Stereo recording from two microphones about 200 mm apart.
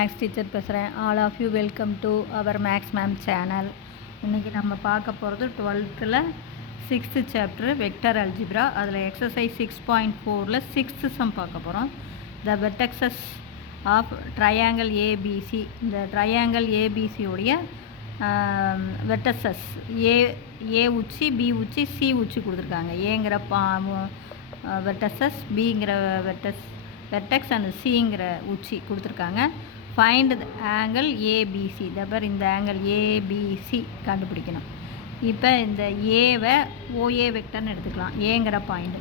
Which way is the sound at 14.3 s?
75° left (ahead or behind).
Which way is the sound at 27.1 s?
65° left (ahead or behind).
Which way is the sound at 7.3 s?
75° left (ahead or behind).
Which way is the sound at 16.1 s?
70° left (ahead or behind).